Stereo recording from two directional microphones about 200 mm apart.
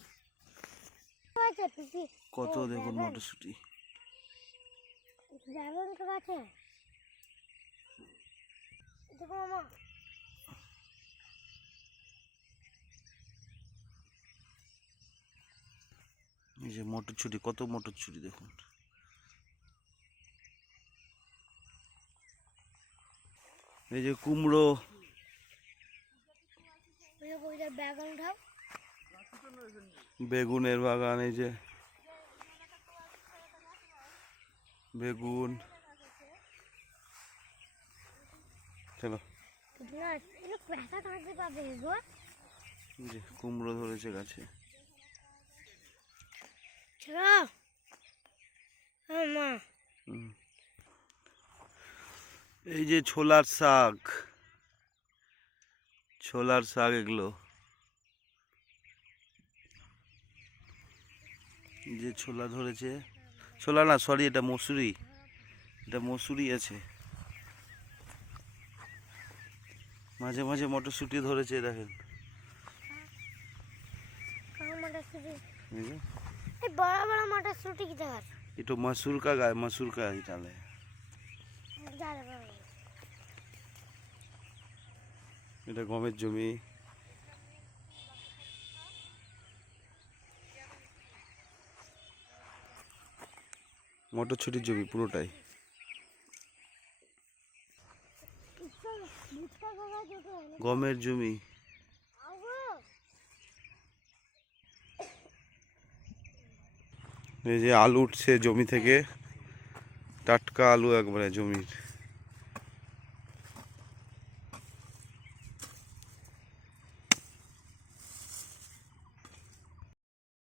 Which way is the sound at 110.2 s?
10° right (ahead or behind).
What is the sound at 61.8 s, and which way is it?
Speech, centre (ahead or behind).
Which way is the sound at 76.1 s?
10° left (ahead or behind).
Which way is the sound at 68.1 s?
10° left (ahead or behind).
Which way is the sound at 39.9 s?
50° right (ahead or behind).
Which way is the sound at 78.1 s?
10° right (ahead or behind).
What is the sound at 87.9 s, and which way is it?
Vehicle, 60° right (ahead or behind).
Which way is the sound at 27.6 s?
55° right (ahead or behind).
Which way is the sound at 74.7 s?
10° right (ahead or behind).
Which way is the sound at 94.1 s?
Centre (ahead or behind).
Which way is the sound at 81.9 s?
10° right (ahead or behind).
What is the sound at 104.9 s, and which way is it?
Cough, 20° left (ahead or behind).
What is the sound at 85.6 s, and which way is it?
Speech, 5° left (ahead or behind).